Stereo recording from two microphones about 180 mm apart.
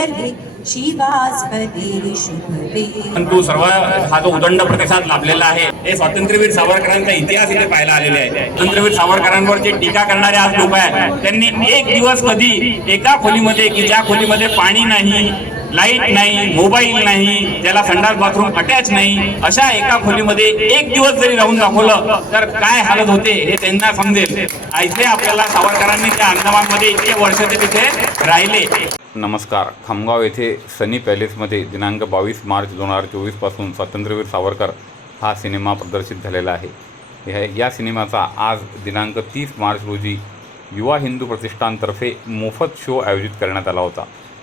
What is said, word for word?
परंतु सर्व हा जो उदंड प्रतिसाद लाभलेला आहे हे स्वातंत्र्यवीर सावरकरांचा इतिहास इथे पाहायला आलेले आहे. स्वातंत्र्यवीर सावरकरांवर जे टीका करणारे आज लोक आहेत त्यांनी एक दिवस कधी एका खोलीमध्ये की ज्या खोलीमध्ये पाणी नाही, लाईट नाही, मोबाईल नाही, ज्याला संडास बाथरूम अटॅच नाही, अशा एका खोलीमध्ये एक दिवस जरी राहून दाखवलं तर काय हालत होते हे त्यांना समजेल. इथे आपल्याला सावरकरांनी त्या अंदमानमध्ये इतके वर्ष ते तिथे राहिले. नमस्कार. खामगाव येथे सनी पॅलेसमध्ये दिनांक बावीस मार्च दोन हजार चोवीसपासून स्वातंत्र्यवीर सावरकर हा सिनेमा प्रदर्शित झालेला आहे. या सिनेमाचा आज दिनांक तीस मार्च रोजी युवा हिंदू प्रतिष्ठानतर्फे मोफत शो आयोजित करण्यात आला होता.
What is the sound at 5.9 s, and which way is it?
A man's voice, 30° left (ahead or behind).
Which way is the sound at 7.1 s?
70° left (ahead or behind).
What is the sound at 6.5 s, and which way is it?
A man's voice, 45° left (ahead or behind).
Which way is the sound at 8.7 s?
10° left (ahead or behind).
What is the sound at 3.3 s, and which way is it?
A man's voice, 10° left (ahead or behind).